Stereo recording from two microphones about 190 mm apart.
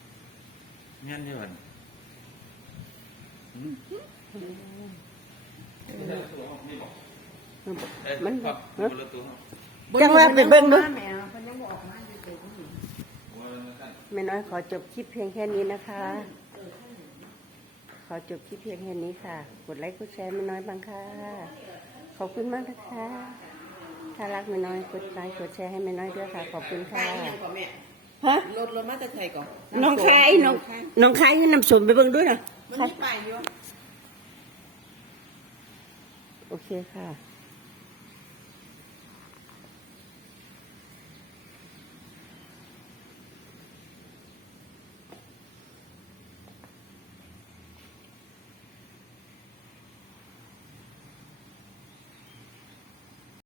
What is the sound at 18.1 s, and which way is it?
A woman's voice, centre (ahead or behind).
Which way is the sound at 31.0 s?
65° right (ahead or behind).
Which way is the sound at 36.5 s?
Centre (ahead or behind).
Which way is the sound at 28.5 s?
50° right (ahead or behind).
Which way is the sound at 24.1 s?
5° right (ahead or behind).